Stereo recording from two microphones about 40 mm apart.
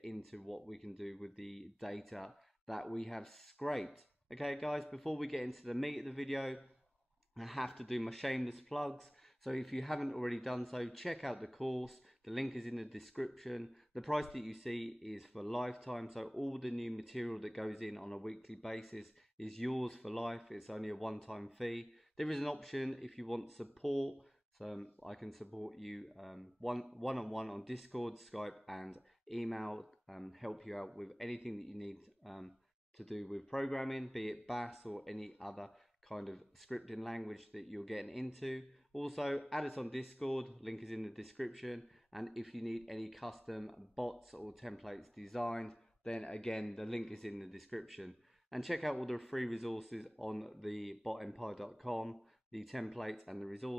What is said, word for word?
into what we can do with the data that we have scraped. Okay guys, before we get into the meat of the video, I have to do my shameless plugs. So if you haven't already done so, check out the course. The link is in the description. The price that you see is for lifetime, so all the new material that goes in on a weekly basis is yours for life. It's only a one-time fee. There is an option if you want support, so I can support you um, one one-on-one on Discord, Skype and email, um, help you out with anything that you need um, to do with programming, be it Bash or any other kind of scripting language that you're getting into. Also, add us on Discord, link is in the description. And if you need any custom bots or templates designed, then again, the link is in the description. And check out all the free resources on the bot empire dot com, the templates and the resources.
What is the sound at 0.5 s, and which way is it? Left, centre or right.
Speech, centre.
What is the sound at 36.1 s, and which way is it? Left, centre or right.
Speech, centre.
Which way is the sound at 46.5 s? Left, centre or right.
Centre.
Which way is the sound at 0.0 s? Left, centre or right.
Centre.